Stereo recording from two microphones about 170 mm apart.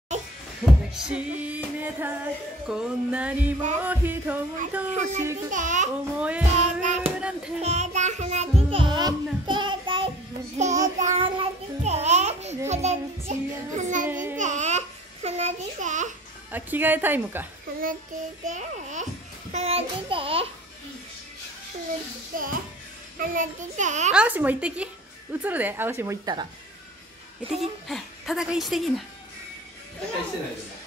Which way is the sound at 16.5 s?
10° right (ahead or behind).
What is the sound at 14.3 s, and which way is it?
Babbling, 45° right (ahead or behind).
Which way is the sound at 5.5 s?
45° right (ahead or behind).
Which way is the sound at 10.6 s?
45° right (ahead or behind).